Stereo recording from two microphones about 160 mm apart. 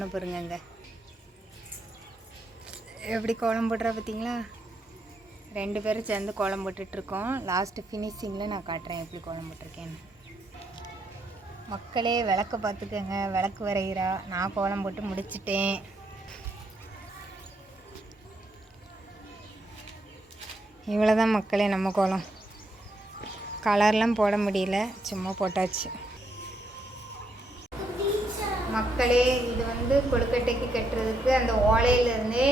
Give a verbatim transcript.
பாருங்க எப்படி கோலம் போடுறா பார்த்தீங்களா. ரெண்டு பேரும் சேர்ந்து கோலம் போட்டுட்ருக்கோம். லாஸ்ட்டு ஃபினிஷிங்கில் நான் காட்டுறேன் எப்படி கோலம் போட்டிருக்கேன்னு. மக்களே விளக்கு பார்த்துக்கோங்க, விளக்கு வரைகிறா. நான் கோலம் போட்டு முடிச்சிட்டேன். இவ்வளோ தான் மக்களே நம்ம கோலம். கலர்லாம் போட முடியல, சும்மா போட்டாச்சு. மக்களே இது வந்து கொழுக்கட்டைக்கு கட்டுறதுக்கு அந்த ஓலையிலேருந்தே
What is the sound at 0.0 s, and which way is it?
Speech, centre (ahead or behind).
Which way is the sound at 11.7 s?
30° right (ahead or behind).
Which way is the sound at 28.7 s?
5° right (ahead or behind).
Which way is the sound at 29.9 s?
5° right (ahead or behind).